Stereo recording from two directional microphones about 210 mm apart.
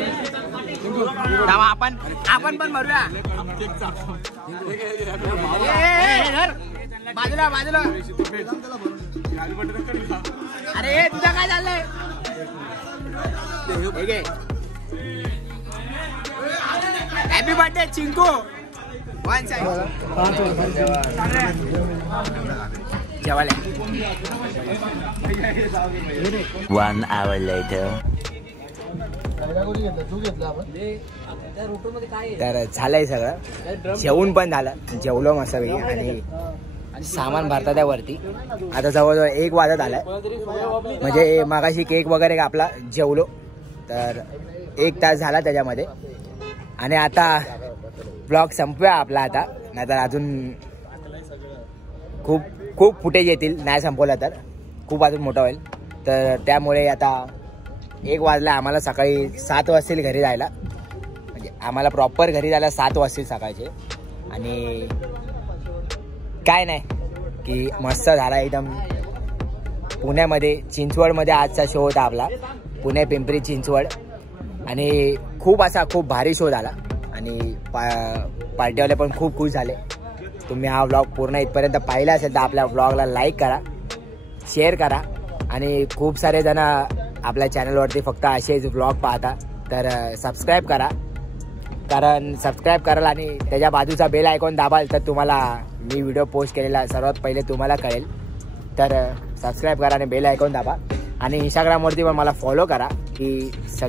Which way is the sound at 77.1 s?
15° left (ahead or behind).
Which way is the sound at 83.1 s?
10° left (ahead or behind).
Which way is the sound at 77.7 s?
15° left (ahead or behind).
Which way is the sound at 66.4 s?
10° left (ahead or behind).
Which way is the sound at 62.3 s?
15° left (ahead or behind).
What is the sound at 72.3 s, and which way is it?
A man's voice, 35° left (ahead or behind).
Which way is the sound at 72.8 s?
10° left (ahead or behind).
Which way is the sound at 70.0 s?
10° left (ahead or behind).